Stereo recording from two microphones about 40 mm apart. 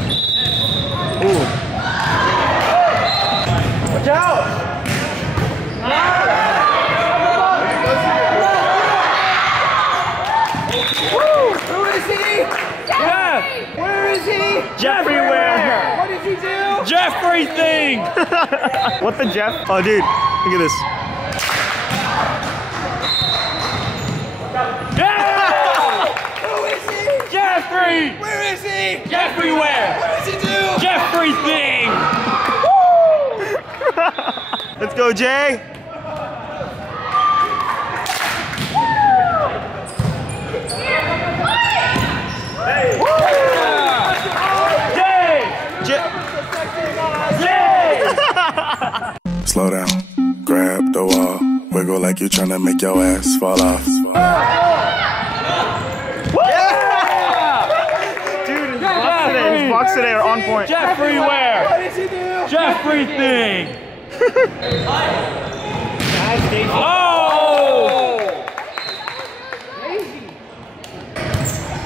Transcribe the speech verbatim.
Ooh. Watch out! Woo! Who is he? Yeah! Where is he? Jeffrey where? What did you do? Jeffrey thing! What the Jeff? Oh dude, look at this. Jeffrey! Where is he? Jeffrey where? What does he do? Jeffrey thing! Let's go, Jay! Hey! Jay! Jay! Slow down. Grab the wall. Wiggle like you're trying to make your ass fall off. Blocks today are on point. Jeffrey where? What did he do? Jeffrey thing. Oh!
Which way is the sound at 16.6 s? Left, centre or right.
Centre.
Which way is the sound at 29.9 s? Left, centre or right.
Centre.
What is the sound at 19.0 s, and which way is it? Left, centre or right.
Speech, left.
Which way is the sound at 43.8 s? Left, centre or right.
Left.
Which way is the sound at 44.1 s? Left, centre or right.
Centre.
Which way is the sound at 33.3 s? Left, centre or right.
Centre.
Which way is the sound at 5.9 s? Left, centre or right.
Centre.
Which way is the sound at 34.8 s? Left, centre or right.
Centre.